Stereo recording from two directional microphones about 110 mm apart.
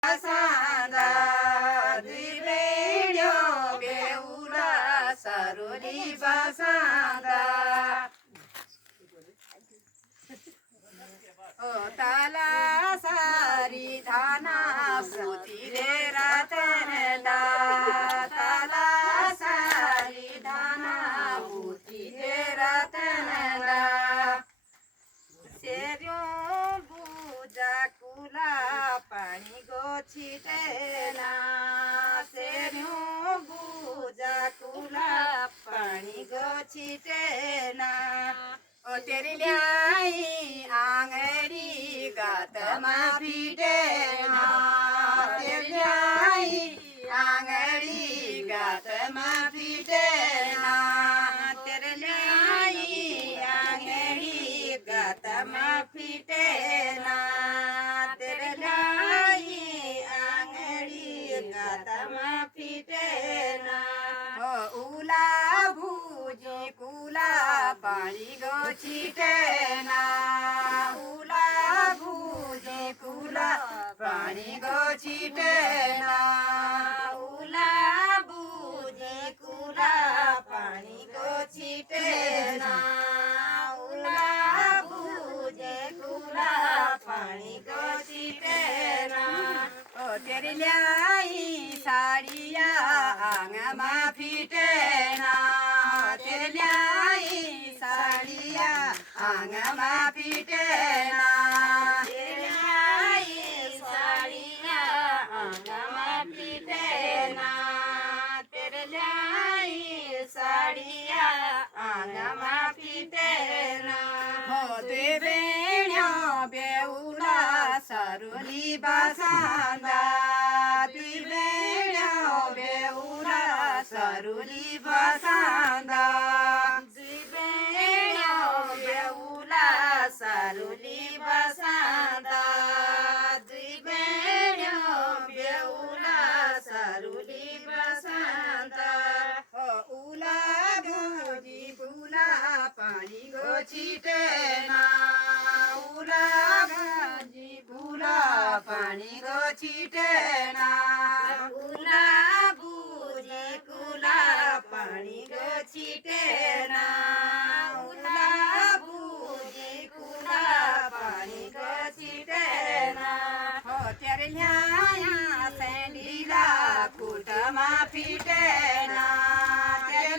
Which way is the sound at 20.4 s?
15° right (ahead or behind).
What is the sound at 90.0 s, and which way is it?
Child singing, 15° left (ahead or behind).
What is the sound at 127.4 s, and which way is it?
Music, 45° left (ahead or behind).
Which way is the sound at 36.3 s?
45° left (ahead or behind).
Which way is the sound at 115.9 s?
Centre (ahead or behind).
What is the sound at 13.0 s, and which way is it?
Child singing, 60° right (ahead or behind).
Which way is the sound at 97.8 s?
30° left (ahead or behind).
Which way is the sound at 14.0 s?
25° right (ahead or behind).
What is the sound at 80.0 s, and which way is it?
Singing, 40° right (ahead or behind).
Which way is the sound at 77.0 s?
10° left (ahead or behind).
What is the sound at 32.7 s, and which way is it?
Music, 40° left (ahead or behind).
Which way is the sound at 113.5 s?
50° left (ahead or behind).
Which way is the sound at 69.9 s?
5° right (ahead or behind).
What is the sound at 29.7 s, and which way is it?
Male singing, 30° left (ahead or behind).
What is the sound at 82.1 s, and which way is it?
Child singing, 40° right (ahead or behind).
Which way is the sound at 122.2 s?
30° left (ahead or behind).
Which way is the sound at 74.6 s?
5° right (ahead or behind).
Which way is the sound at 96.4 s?
5° right (ahead or behind).